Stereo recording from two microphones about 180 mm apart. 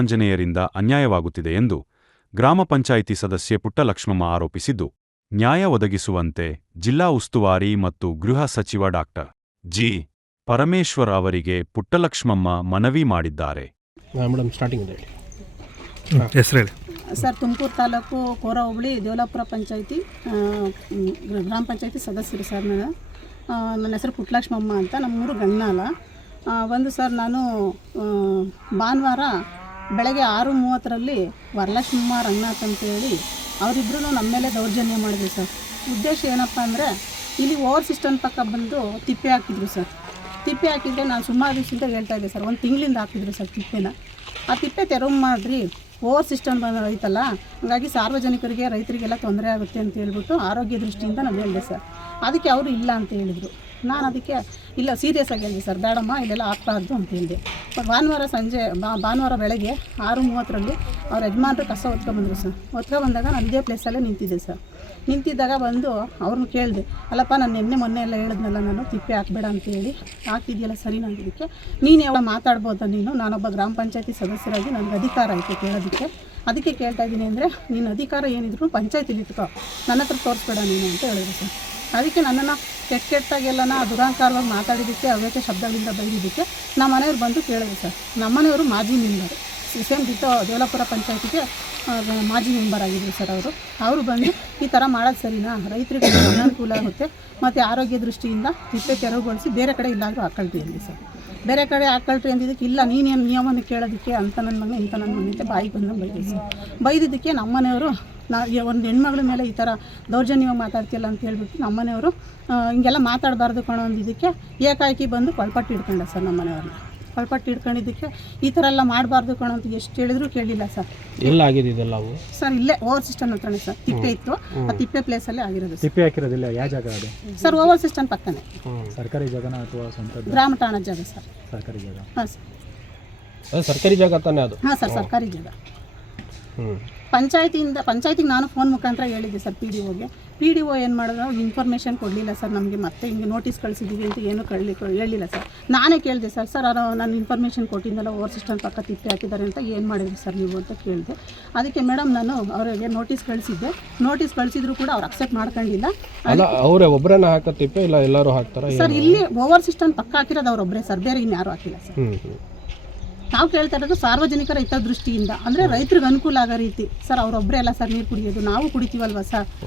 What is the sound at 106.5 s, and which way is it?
A man's voice, 40° left (ahead or behind).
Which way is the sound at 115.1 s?
15° left (ahead or behind).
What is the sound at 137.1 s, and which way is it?
A woman's voice, 25° left (ahead or behind).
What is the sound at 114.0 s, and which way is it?
A woman's voice, 25° left (ahead or behind).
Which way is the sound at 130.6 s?
25° left (ahead or behind).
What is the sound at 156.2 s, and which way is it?
Speech, 50° right (ahead or behind).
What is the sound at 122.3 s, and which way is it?
A woman's voice, 20° left (ahead or behind).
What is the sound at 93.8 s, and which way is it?
Speech, 15° left (ahead or behind).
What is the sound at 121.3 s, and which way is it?
Speech, 45° right (ahead or behind).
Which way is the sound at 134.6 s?
25° left (ahead or behind).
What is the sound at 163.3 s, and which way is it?
Speech, 25° left (ahead or behind).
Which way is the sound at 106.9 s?
25° left (ahead or behind).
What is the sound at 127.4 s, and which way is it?
Speech, 20° left (ahead or behind).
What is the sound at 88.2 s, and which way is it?
Speech, 20° left (ahead or behind).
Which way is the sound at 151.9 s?
20° left (ahead or behind).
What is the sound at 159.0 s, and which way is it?
Speech, 20° left (ahead or behind).